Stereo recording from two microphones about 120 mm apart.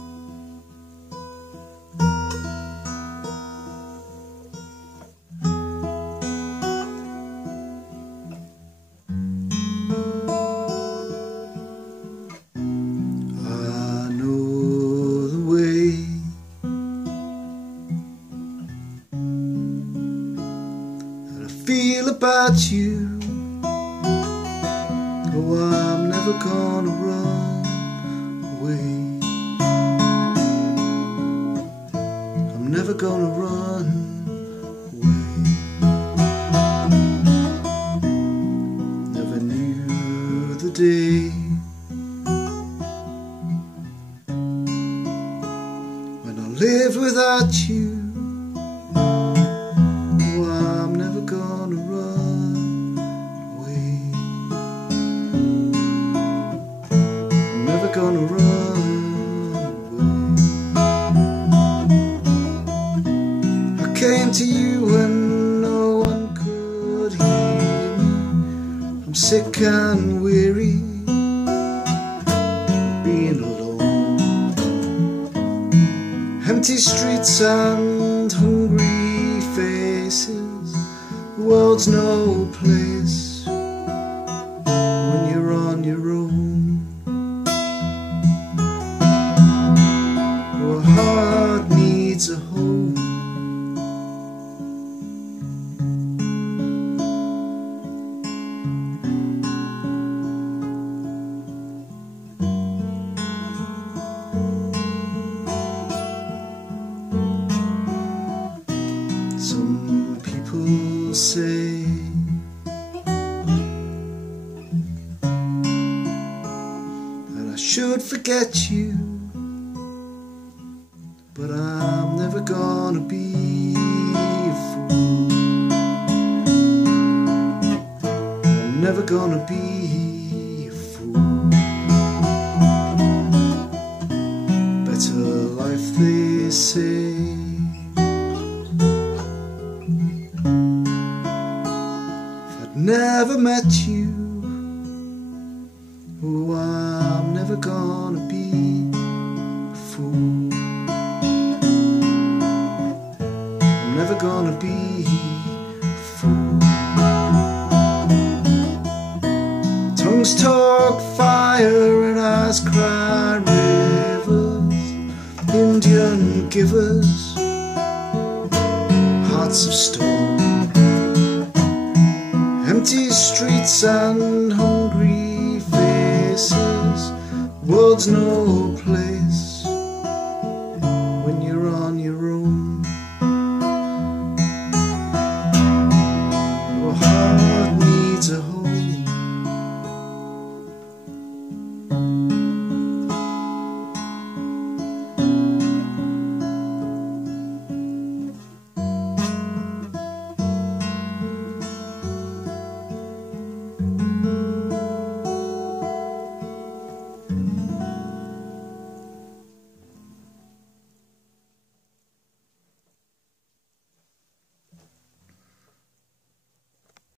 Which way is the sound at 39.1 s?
5° left (ahead or behind).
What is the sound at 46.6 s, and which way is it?
Music, centre (ahead or behind).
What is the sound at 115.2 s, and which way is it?
Music, 20° left (ahead or behind).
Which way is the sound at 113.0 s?
15° left (ahead or behind).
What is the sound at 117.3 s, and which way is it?
Music, centre (ahead or behind).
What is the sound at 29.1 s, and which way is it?
Music, 20° left (ahead or behind).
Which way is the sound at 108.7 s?
20° left (ahead or behind).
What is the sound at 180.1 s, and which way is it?
Music, 20° left (ahead or behind).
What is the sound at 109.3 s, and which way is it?
Music, centre (ahead or behind).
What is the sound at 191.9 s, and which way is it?
Music, 20° left (ahead or behind).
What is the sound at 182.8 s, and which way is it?
Music, 20° left (ahead or behind).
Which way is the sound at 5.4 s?
20° left (ahead or behind).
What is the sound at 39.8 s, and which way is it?
Music, 15° left (ahead or behind).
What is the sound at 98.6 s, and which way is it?
Music, 20° left (ahead or behind).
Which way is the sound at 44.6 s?
15° left (ahead or behind).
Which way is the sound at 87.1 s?
20° left (ahead or behind).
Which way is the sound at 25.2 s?
Centre (ahead or behind).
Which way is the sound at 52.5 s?
15° left (ahead or behind).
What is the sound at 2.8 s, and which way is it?
Music, 20° left (ahead or behind).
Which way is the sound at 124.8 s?
20° left (ahead or behind).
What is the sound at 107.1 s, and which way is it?
Music, 20° left (ahead or behind).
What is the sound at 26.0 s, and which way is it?
Music, 15° left (ahead or behind).